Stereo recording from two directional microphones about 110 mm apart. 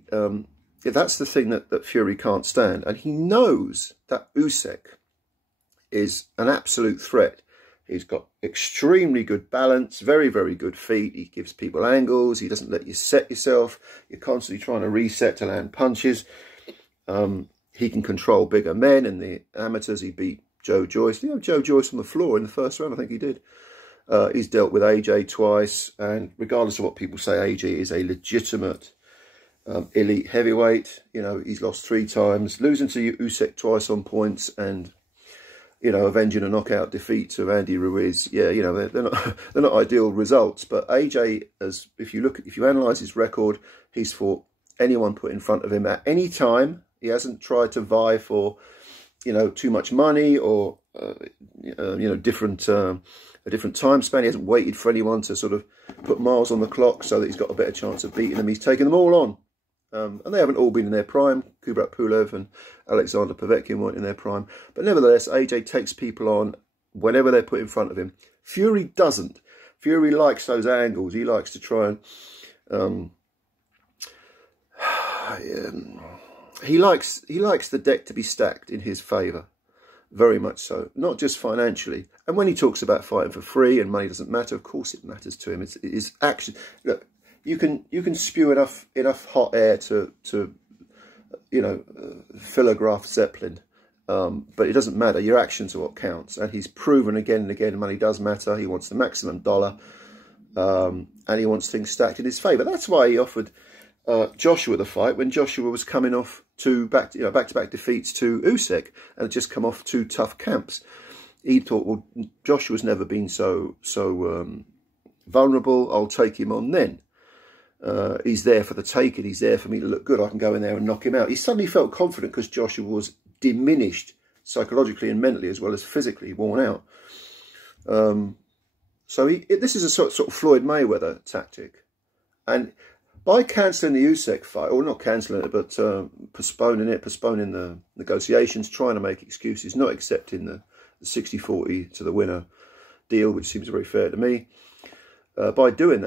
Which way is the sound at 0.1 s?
20° right (ahead or behind).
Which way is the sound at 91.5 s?
25° right (ahead or behind).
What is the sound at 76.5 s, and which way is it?
Speech, 20° right (ahead or behind).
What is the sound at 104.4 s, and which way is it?
Speech, 5° right (ahead or behind).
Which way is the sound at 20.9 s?
25° right (ahead or behind).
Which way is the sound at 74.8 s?
20° right (ahead or behind).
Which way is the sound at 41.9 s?
20° right (ahead or behind).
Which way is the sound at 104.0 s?
5° right (ahead or behind).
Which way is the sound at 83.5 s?
25° right (ahead or behind).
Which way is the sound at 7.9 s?
10° right (ahead or behind).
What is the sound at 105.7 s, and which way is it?
Speech, 20° right (ahead or behind).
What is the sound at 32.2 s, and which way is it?
Speech, 10° right (ahead or behind).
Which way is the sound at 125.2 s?
20° right (ahead or behind).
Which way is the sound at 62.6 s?
25° right (ahead or behind).